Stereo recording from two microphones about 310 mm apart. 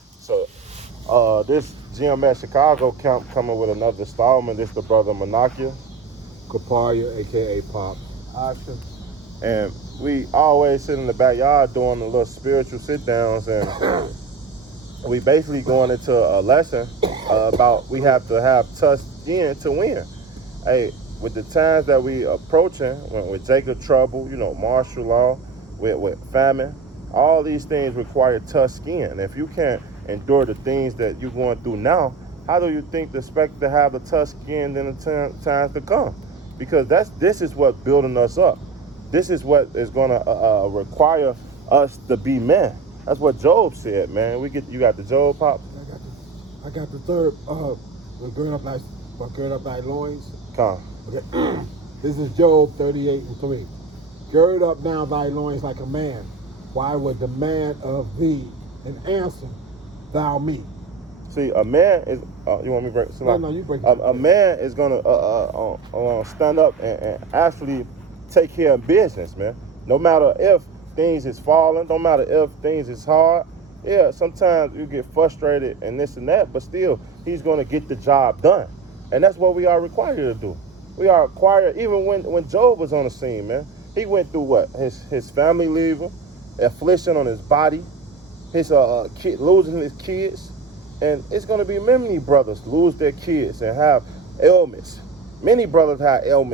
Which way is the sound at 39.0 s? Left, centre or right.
Centre.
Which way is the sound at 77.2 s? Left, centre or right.
Centre.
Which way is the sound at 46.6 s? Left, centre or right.
Centre.